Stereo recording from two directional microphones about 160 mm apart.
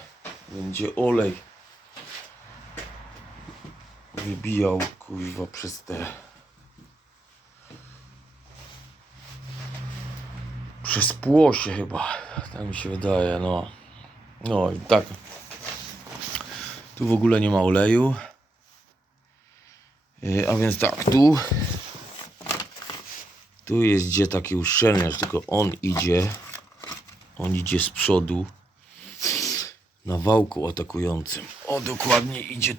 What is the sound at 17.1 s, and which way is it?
Speech, 5° left (ahead or behind).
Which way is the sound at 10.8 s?
10° left (ahead or behind).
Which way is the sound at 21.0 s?
20° left (ahead or behind).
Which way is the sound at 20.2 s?
15° left (ahead or behind).